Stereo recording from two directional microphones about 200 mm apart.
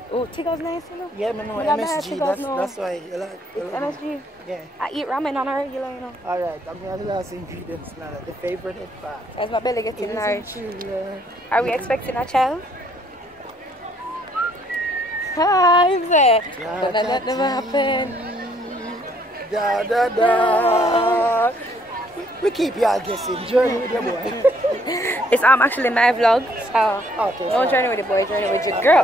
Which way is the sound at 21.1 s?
10° left (ahead or behind).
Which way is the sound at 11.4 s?
5° left (ahead or behind).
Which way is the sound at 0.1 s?
25° left (ahead or behind).